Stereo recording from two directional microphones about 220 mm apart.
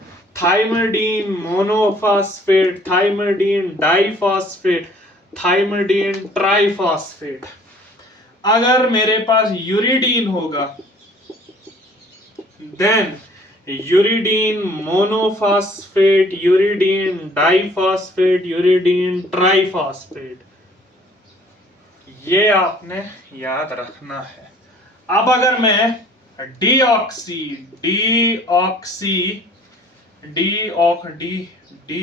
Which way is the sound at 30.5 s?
15° left (ahead or behind).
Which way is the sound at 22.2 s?
10° left (ahead or behind).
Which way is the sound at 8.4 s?
20° left (ahead or behind).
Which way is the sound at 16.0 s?
10° left (ahead or behind).